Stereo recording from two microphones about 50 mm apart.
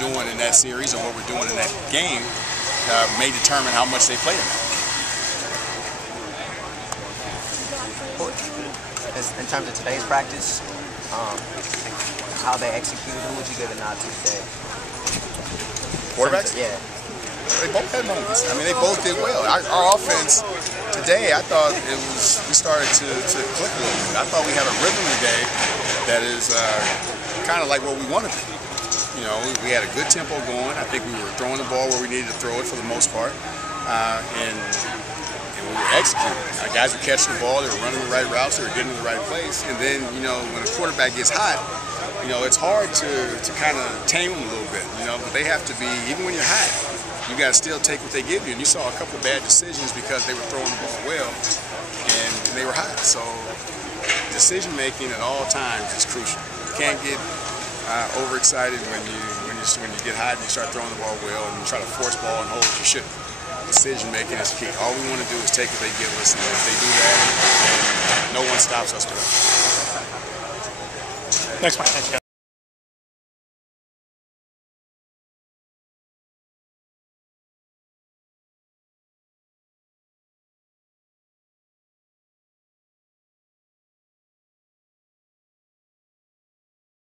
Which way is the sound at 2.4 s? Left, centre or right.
Left.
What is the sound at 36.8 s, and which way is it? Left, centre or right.
Speech, centre.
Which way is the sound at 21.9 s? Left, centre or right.
Centre.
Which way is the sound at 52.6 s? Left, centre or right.
Centre.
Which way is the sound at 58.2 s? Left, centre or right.
Centre.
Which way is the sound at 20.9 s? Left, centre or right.
Centre.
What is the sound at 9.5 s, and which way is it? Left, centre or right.
Speech, right.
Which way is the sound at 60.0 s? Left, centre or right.
Centre.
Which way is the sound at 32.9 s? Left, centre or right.
Centre.